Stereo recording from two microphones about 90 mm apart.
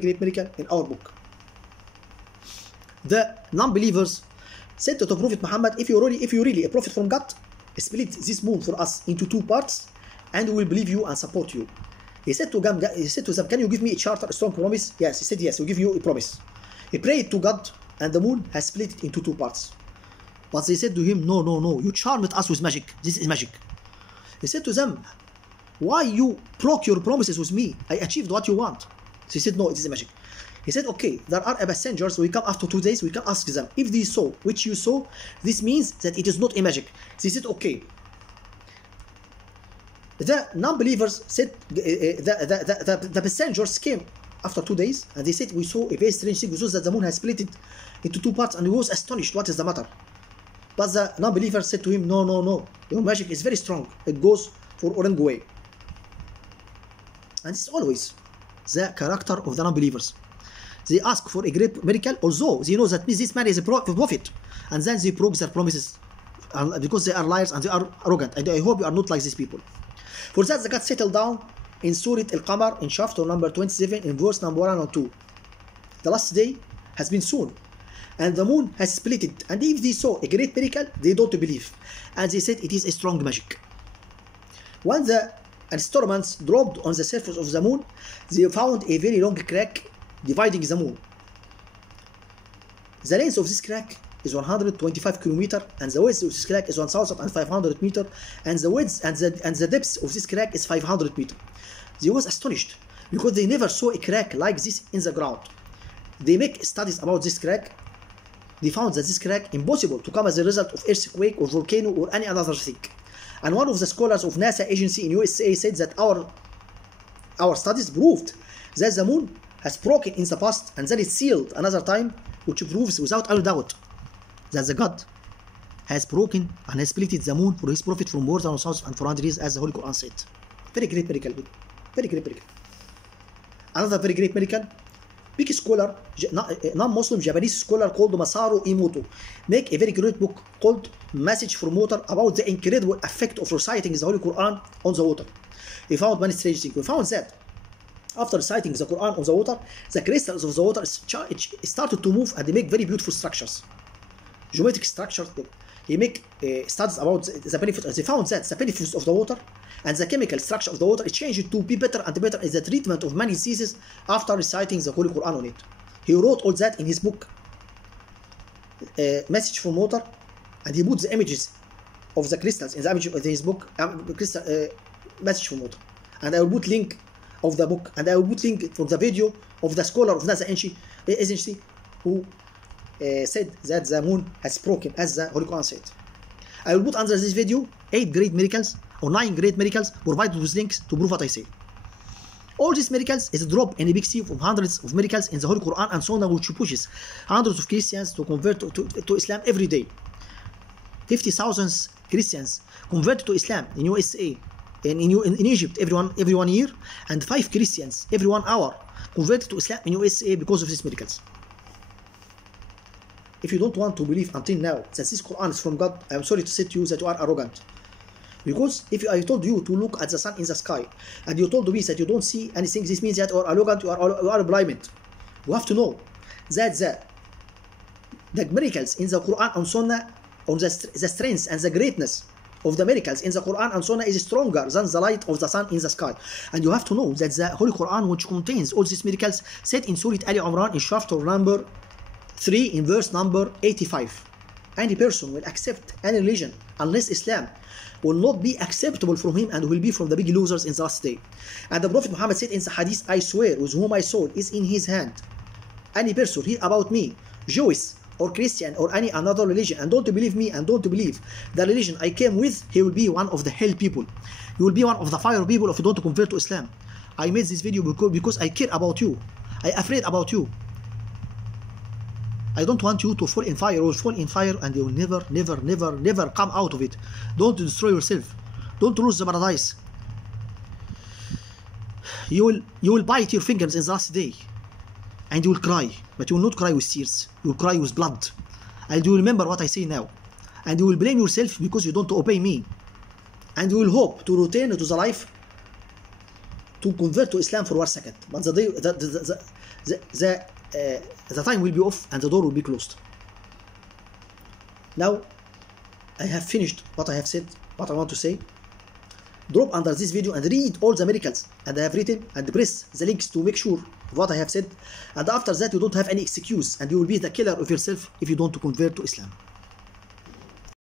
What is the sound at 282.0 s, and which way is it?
Speech, 5° right (ahead or behind).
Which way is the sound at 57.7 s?
5° left (ahead or behind).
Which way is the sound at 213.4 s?
Centre (ahead or behind).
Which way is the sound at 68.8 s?
Centre (ahead or behind).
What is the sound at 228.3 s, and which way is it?
Speech, 5° left (ahead or behind).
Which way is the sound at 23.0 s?
5° right (ahead or behind).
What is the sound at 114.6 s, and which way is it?
Speech, 10° left (ahead or behind).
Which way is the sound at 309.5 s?
5° left (ahead or behind).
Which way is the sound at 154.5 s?
Centre (ahead or behind).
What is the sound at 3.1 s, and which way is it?
Speech, centre (ahead or behind).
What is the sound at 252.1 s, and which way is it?
A man's voice, 5° left (ahead or behind).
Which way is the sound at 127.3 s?
15° right (ahead or behind).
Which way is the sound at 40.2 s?
5° left (ahead or behind).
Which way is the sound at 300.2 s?
Centre (ahead or behind).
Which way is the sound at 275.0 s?
10° right (ahead or behind).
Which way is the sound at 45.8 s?
Centre (ahead or behind).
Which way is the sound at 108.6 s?
Centre (ahead or behind).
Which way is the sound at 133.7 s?
Centre (ahead or behind).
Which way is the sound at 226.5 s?
40° right (ahead or behind).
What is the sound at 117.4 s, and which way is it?
Speech, 5° left (ahead or behind).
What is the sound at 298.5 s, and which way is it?
Speech, 5° left (ahead or behind).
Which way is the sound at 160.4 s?
Centre (ahead or behind).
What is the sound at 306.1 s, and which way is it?
Speech, 5° left (ahead or behind).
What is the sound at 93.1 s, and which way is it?
Speech, 5° left (ahead or behind).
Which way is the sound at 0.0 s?
10° left (ahead or behind).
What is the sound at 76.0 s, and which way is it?
Speech, centre (ahead or behind).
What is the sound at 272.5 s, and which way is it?
Speech, 10° right (ahead or behind).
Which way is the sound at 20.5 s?
Centre (ahead or behind).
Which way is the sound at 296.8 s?
5° left (ahead or behind).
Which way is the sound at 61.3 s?
5° right (ahead or behind).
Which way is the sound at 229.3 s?
Centre (ahead or behind).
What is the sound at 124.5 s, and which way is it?
Speech, 5° right (ahead or behind).